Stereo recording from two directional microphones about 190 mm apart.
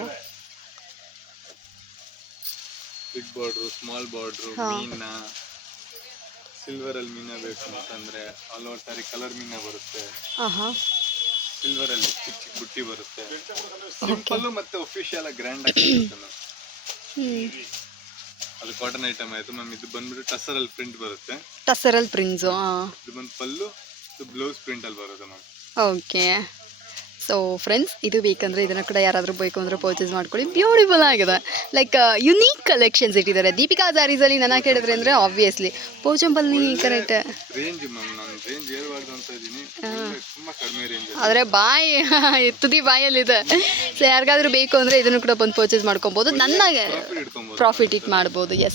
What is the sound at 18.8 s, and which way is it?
Speech, 5° right (ahead or behind).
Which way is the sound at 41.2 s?
20° right (ahead or behind).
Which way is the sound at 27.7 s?
20° right (ahead or behind).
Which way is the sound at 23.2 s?
Centre (ahead or behind).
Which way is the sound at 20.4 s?
Centre (ahead or behind).